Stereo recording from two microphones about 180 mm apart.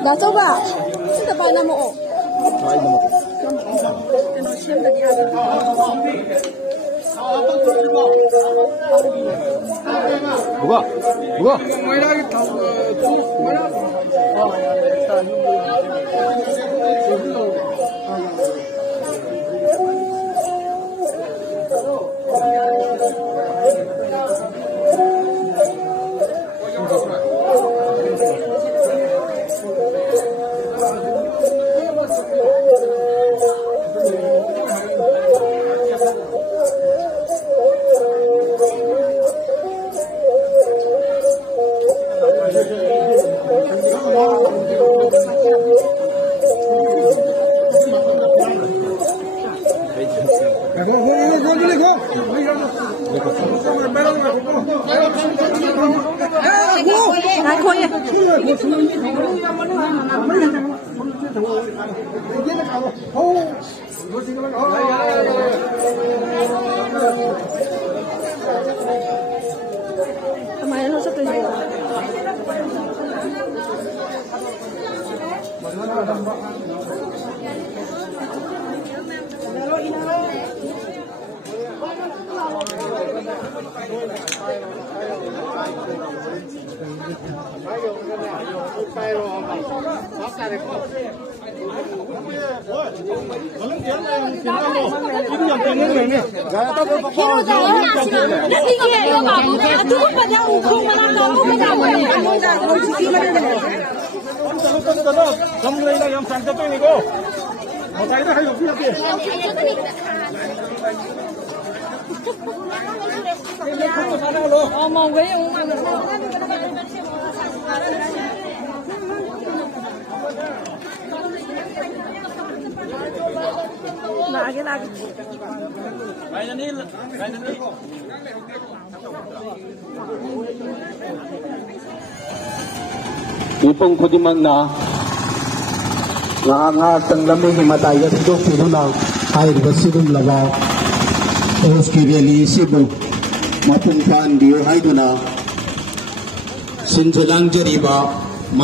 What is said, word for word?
老周吧，是的吧？那么哦，可以那么。那么签的第二个。不过，不过。Lagi lagi. Lain ni, lain ni. Ipong kudiman na ngangatang lamay himatay at ito puro na ay basilong lawa terus kireli sibu mapungpan diyo ay doon na sinjalang jariba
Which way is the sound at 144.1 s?
60° right (ahead or behind).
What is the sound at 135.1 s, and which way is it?
Jackhammer, 20° left (ahead or behind).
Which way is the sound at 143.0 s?
45° right (ahead or behind).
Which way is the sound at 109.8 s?
50° left (ahead or behind).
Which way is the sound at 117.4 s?
75° left (ahead or behind).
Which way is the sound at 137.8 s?
Centre (ahead or behind).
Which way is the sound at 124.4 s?
10° right (ahead or behind).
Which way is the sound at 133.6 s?
35° left (ahead or behind).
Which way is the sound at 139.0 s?
Centre (ahead or behind).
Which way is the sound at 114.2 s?
35° left (ahead or behind).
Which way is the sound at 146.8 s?
35° right (ahead or behind).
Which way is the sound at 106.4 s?
Centre (ahead or behind).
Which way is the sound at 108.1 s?
70° left (ahead or behind).